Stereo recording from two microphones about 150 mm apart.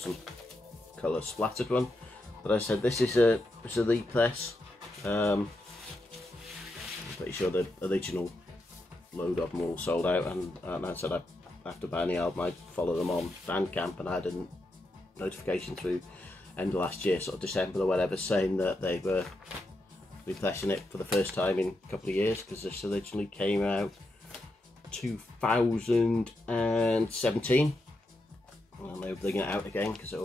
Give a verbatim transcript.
some colour splattered one, but I said this is a, this is a the press. Um, I'm pretty sure the original load of them all sold out, and, and I said I, after buying the album I'd follow them on Bandcamp, and I had a notification through end of last year, sort of December or whatever, saying that they were repressing it for the first time in a couple of years, because this originally came out two thousand seventeen, and they were bringing it out again because it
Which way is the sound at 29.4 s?
15° left (ahead or behind).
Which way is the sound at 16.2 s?
10° left (ahead or behind).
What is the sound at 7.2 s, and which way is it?
Speech, 20° left (ahead or behind).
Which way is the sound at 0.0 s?
Centre (ahead or behind).